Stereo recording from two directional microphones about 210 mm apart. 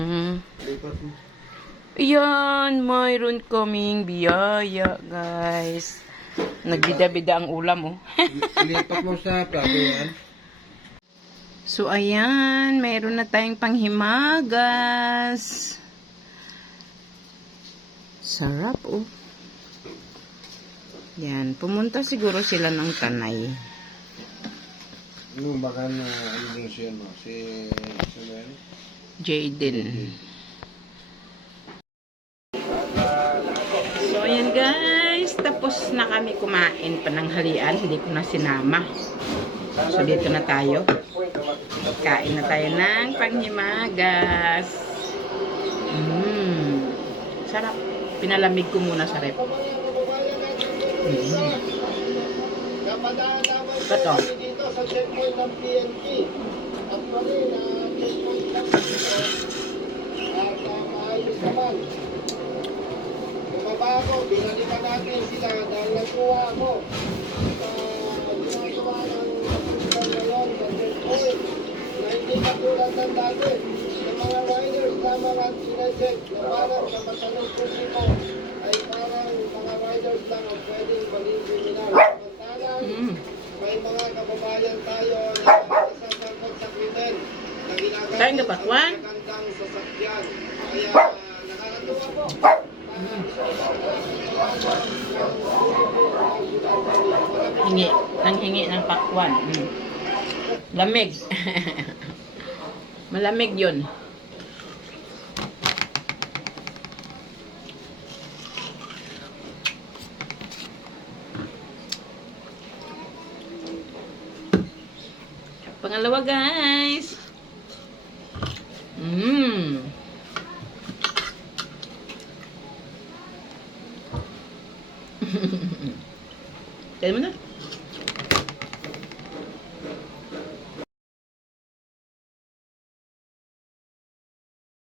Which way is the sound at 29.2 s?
Centre (ahead or behind).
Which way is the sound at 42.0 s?
5° right (ahead or behind).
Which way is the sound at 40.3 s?
5° right (ahead or behind).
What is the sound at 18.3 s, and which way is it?
Speech, 20° right (ahead or behind).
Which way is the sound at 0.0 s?
5° right (ahead or behind).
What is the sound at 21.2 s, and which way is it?
Speech, 15° right (ahead or behind).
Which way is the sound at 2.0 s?
10° right (ahead or behind).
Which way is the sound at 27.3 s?
45° left (ahead or behind).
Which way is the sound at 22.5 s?
15° right (ahead or behind).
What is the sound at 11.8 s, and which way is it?
Speech, 10° right (ahead or behind).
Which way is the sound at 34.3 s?
5° right (ahead or behind).